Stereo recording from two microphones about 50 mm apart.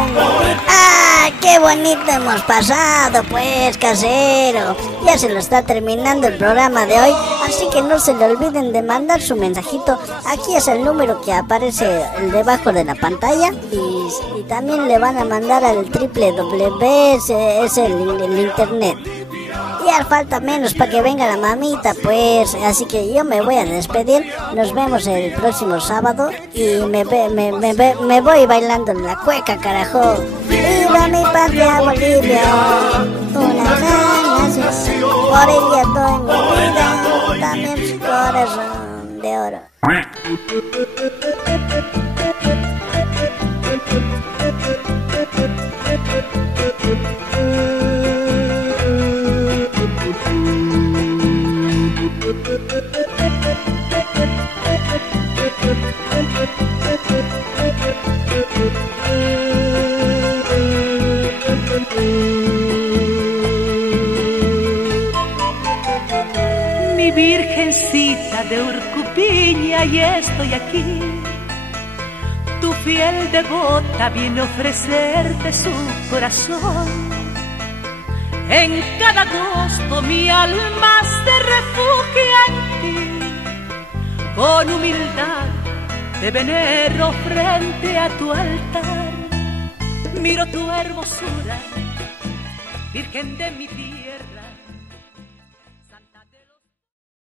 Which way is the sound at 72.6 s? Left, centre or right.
Left.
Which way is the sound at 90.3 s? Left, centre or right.
Left.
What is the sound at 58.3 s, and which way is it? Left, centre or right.
Music, left.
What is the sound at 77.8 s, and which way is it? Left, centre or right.
Music, left.